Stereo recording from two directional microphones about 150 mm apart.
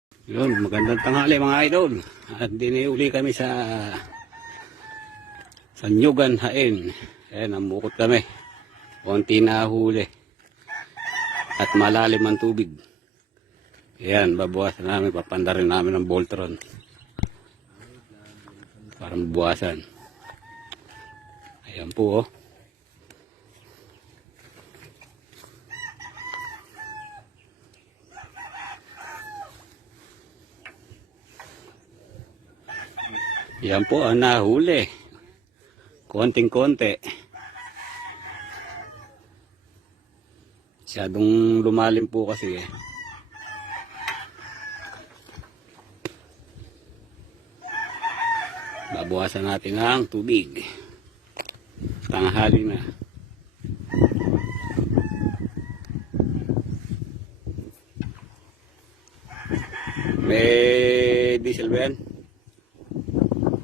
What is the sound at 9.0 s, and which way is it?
A man's voice, 5° right (ahead or behind).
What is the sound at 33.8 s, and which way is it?
Speech, centre (ahead or behind).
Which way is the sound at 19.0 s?
10° right (ahead or behind).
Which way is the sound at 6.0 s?
20° right (ahead or behind).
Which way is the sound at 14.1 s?
15° right (ahead or behind).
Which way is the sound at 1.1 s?
20° right (ahead or behind).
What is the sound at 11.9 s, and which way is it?
A man's voice, 10° right (ahead or behind).